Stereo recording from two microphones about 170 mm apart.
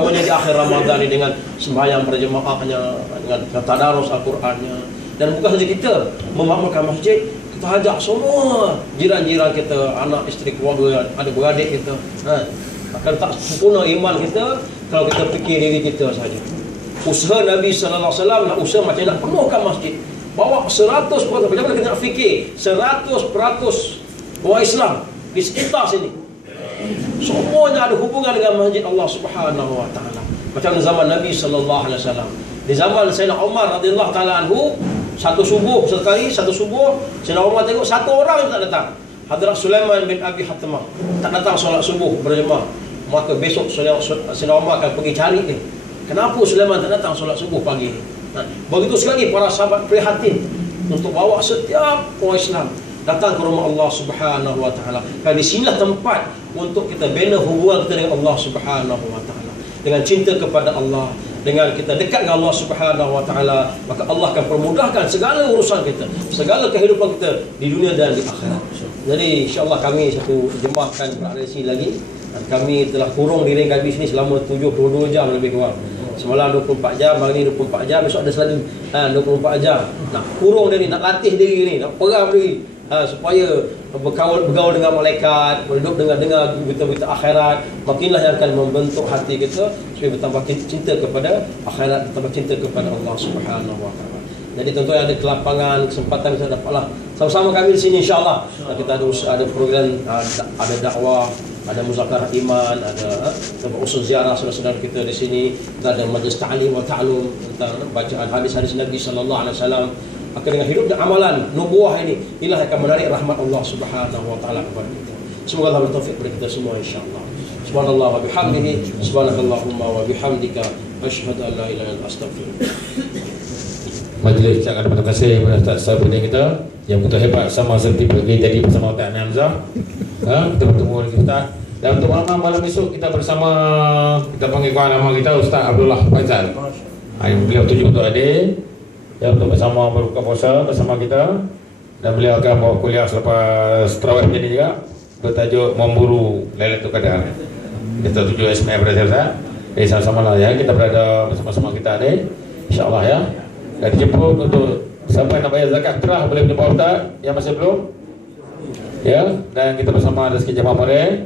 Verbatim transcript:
Pokoknya di akhir Ramadan ini dengan sembahyang berjemaahnya, dengan tadarus Al-Qur'annya, dan bukan saja kita memakmurkan masjid, kita ajak semua jiran-jiran kita, anak, isteri, keluarga, adik-beradik kita. Ha. Akan tak sempurna iman kita kalau kita fikir diri kita saja. Usaha Nabi sallallahu alaihi wasallam nak usaha macam nak penuhkan masjid. Bawa seratus peratus. Macam mana kita nak fikir seratus peratus orang Islam di sekitar sini semuanya ada hubungan dengan masjid Allah Subhanahu wa taala. Macam zaman Nabi sallallahu alaihi wasallam. Di zaman Sayyidina Umar radhiyallahu taala anhu, satu subuh sekali, satu subuh Sayyidina Umar tengok satu orang yang tak datang. Hadrat Sulaiman bin Abi Hatimah tak datang solat subuh berjemaah. Maka besok Sayyidina Umar akan pergi cari dia. Kenapa Sulaiman tak datang solat subuh pagi ni? Nah, begitu sekali para sahabat prihatin untuk bawa setiap orang Islam datang ke rumah Allah Subhanahu wa taala. Dan di sinilah tempat untuk kita bina hubungan kita dengan Allah Subhanahu wa taala. Dengan cinta kepada Allah, dengan kita dekat dengan Allah Subhanahu wa taala, maka Allah akan permudahkan segala urusan kita, segala kehidupan kita di dunia dan di akhirat. Jadi insya-Allah kami satu jemaah akan berada di sini lagi. Dan kami telah kurung diri kami sini selama tujuh puluh dua jam lebih kurang. Semalam dua puluh empat jam, hari ni dua puluh empat jam, besok ada lagi ha, dua puluh empat jam. Nak kurung diri, nak latih diri ni, nak perang diri ha, supaya bergaul, bergaul dengan malaikat, hidup dengan dengar berita-berita akhirat. Makinlah yang akan membentuk hati kita supaya bertambah cinta kepada akhirat, bertambah cinta kepada Allah Subhanahu wa taala. Jadi tentu ada kelapangan, kesempatan kita dapatlah sama-sama kami di sini insya-Allah. Kita ada ada program, ada dakwah, ada muzakarah iman, ada tempat usul ziarah saudara-saudara kita di sini, kita ada majlis ta'lim wa ta'lum tentang bacaan hadis-hadis Nabi sallallahu alaihi wasallam. Maka dengan hidup dan amalan nubuah ini, inilah akan menarik rahmat Allah Subhanahu wa taala kepada kita. Semoga Allah bertaufik kepada kita semua insya-Allah. Subhanallah wa bihamdihi, subhanakallahumma wa bihamdika, asyhadu an la ilaha illa anta astaghfiruka. Majlis ucapkan terima kasih kepada Ustaz Sabri kita yang betul hebat sama seperti pergi tadi bersama Ustaz Hamzah. Ha, kita bertemu dengan Ustaz. Dan untuk malam malam esok kita bersama, kita panggil kawan lama kita Ustaz Abdullah Faizal. Ha, beliau tujuh untuk adik. Ya, untuk bersama berbuka puasa bersama kita. Dan beliau akan bawa kuliah selepas tarawih ini juga bertajuk Memburu Lailatul Qadar. Kita tujuh S M A berada Ustaz. Jadi sama-sama lah ya, kita berada bersama-sama kita ni. InsyaAllah ya. Dan dijemput untuk siapa yang nak bayar zakat fitrah boleh menjumpa Ustaz yang masih belum. Ya, dan kita bersama ada sikit jemaah murid.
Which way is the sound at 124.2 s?
35° right (ahead or behind).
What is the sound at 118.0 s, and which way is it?
A man's voice, 30° right (ahead or behind).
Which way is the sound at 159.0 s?
35° right (ahead or behind).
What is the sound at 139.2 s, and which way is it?
A man's voice, 40° right (ahead or behind).